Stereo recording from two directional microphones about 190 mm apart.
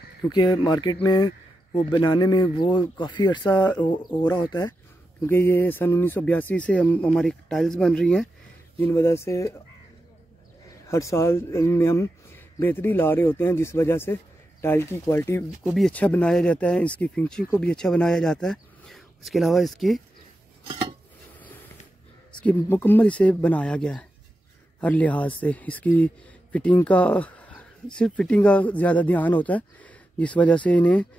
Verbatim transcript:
क्योंकि मार्केट में वो बनाने में वो काफ़ी अर्सा हो, हो रहा होता है, क्योंकि ये सन उन्नीस सौ बयासी से हम हमारी टाइल्स बन रही हैं, जिन वजह से हर साल इनमें हम बेहतरी ला रहे होते हैं, जिस वजह से टाइल की क्वालिटी को भी अच्छा बनाया जाता है, इसकी फिनिशिंग को भी अच्छा बनाया जाता है। उसके अलावा इसकी इसकी मुकम्मल इसे बनाया गया है हर लिहाज से। इसकी फिटिंग का सिर्फ फिटिंग का ज़्यादा ध्यान होता है, जिस वजह से इन्हें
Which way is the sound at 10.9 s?
15° left (ahead or behind).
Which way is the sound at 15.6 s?
Centre (ahead or behind).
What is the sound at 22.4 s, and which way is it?
Speech, 10° left (ahead or behind).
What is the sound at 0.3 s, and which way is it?
Speech, 25° left (ahead or behind).